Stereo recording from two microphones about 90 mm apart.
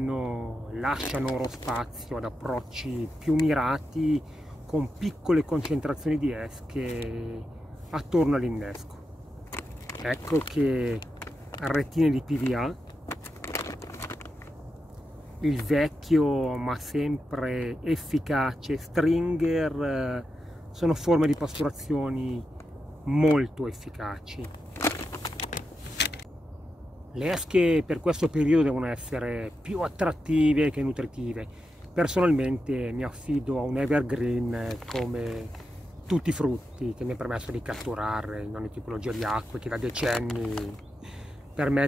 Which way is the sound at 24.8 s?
30° left (ahead or behind).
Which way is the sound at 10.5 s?
5° right (ahead or behind).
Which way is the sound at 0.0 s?
10° right (ahead or behind).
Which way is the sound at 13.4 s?
35° left (ahead or behind).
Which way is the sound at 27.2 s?
5° right (ahead or behind).